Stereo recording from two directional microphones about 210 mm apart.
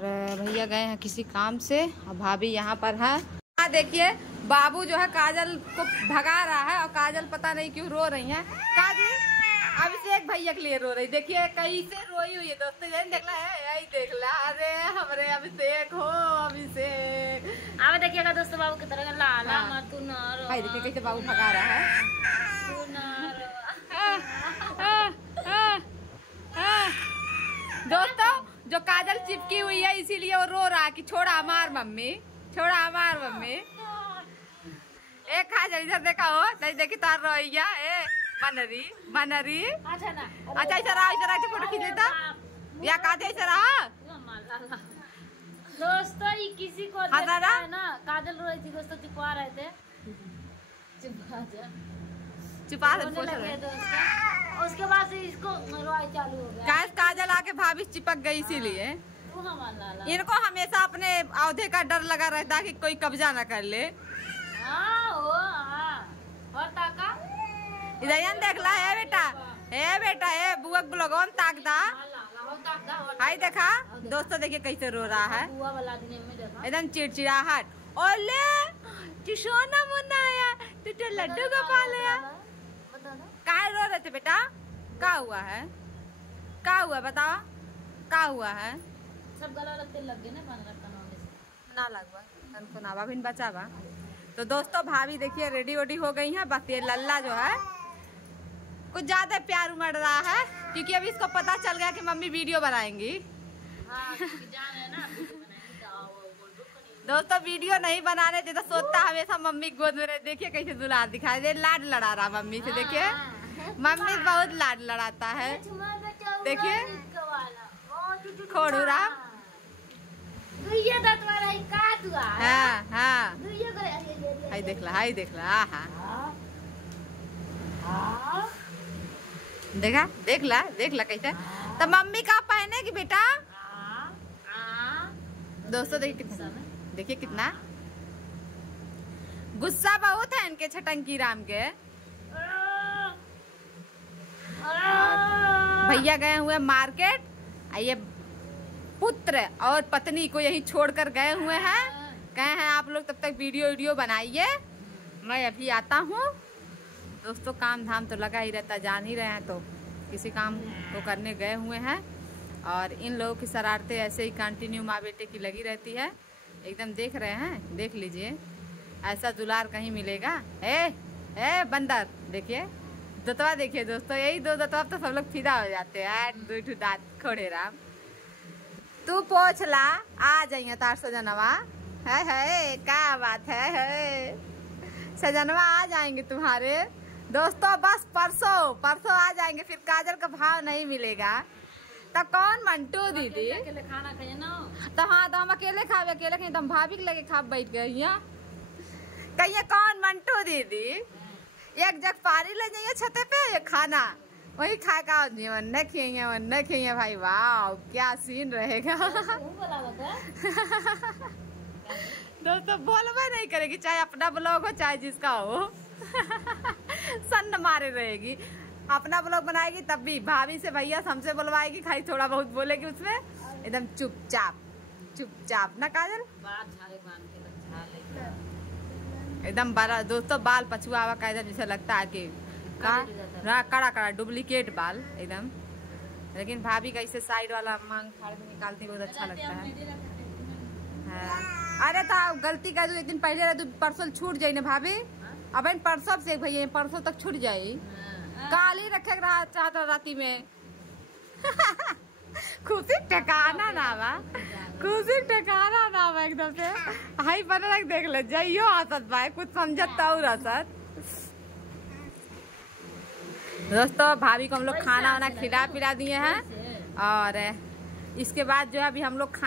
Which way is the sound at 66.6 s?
5° right (ahead or behind).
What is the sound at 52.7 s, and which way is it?
A woman's voice, 5° right (ahead or behind).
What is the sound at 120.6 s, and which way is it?
A child's voice, 15° right (ahead or behind).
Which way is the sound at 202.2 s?
10° right (ahead or behind).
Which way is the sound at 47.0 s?
5° right (ahead or behind).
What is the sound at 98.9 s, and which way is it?
A woman's voice, 5° right (ahead or behind).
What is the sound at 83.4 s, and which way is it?
A woman's voice, 10° right (ahead or behind).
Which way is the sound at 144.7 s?
5° right (ahead or behind).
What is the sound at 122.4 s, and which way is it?
A woman's voice, centre (ahead or behind).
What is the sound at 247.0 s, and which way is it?
A woman's voice, 20° right (ahead or behind).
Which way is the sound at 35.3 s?
5° right (ahead or behind).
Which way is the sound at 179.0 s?
15° right (ahead or behind).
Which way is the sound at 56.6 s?
5° right (ahead or behind).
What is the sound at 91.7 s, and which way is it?
Speech, 15° right (ahead or behind).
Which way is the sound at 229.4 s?
5° right (ahead or behind).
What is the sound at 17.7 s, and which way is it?
Speech, 5° right (ahead or behind).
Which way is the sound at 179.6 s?
10° right (ahead or behind).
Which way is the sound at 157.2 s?
10° right (ahead or behind).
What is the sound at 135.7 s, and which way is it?
A woman's voice, 5° right (ahead or behind).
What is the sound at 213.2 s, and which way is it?
A woman's voice, 10° right (ahead or behind).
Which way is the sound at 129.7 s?
Centre (ahead or behind).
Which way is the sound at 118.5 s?
Centre (ahead or behind).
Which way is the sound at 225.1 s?
15° right (ahead or behind).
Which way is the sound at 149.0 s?
5° right (ahead or behind).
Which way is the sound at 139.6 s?
5° right (ahead or behind).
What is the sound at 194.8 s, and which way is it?
A woman's voice, 20° right (ahead or behind).